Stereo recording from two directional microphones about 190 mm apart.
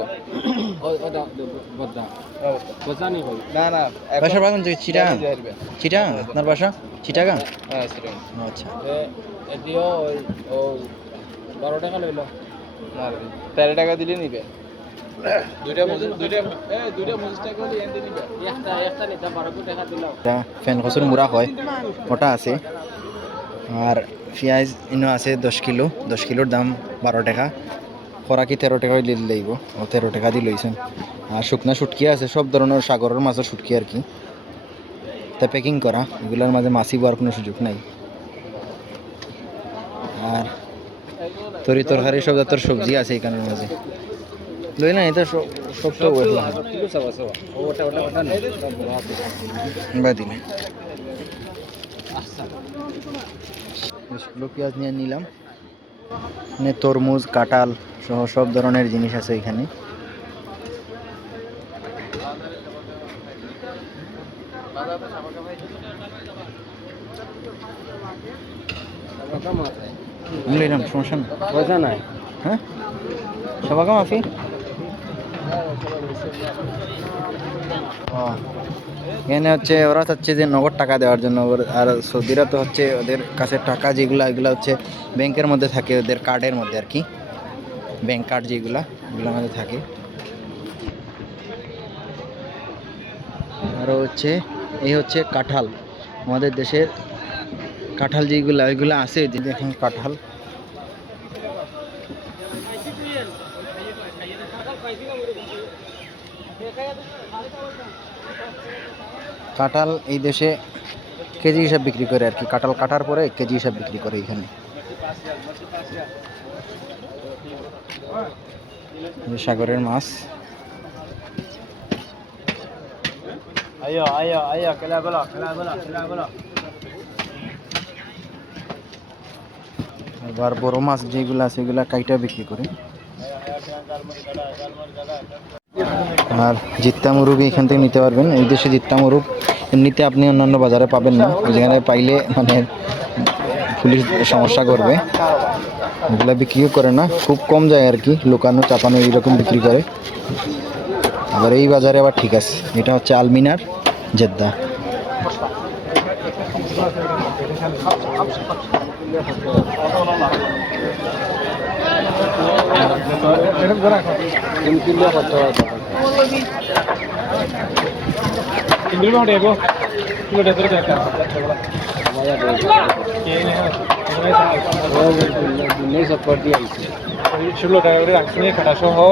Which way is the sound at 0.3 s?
30° right (ahead or behind).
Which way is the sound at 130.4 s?
10° right (ahead or behind).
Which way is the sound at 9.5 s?
35° right (ahead or behind).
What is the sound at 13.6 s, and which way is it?
Speech, 45° right (ahead or behind).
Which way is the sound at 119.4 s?
30° right (ahead or behind).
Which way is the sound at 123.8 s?
10° right (ahead or behind).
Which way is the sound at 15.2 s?
15° right (ahead or behind).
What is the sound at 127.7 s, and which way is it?
Vehicle, 35° right (ahead or behind).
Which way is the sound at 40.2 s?
30° right (ahead or behind).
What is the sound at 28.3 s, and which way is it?
Speech, 30° right (ahead or behind).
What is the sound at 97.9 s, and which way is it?
A man's voice, 30° right (ahead or behind).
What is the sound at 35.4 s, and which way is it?
Speech, 30° right (ahead or behind).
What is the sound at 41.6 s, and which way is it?
Speech, 35° right (ahead or behind).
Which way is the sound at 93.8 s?
30° right (ahead or behind).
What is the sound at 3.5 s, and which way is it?
Speech, 45° right (ahead or behind).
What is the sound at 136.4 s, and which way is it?
A man's voice, 20° right (ahead or behind).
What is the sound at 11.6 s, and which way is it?
Speech, 30° right (ahead or behind).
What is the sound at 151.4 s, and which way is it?
Speech, 20° right (ahead or behind).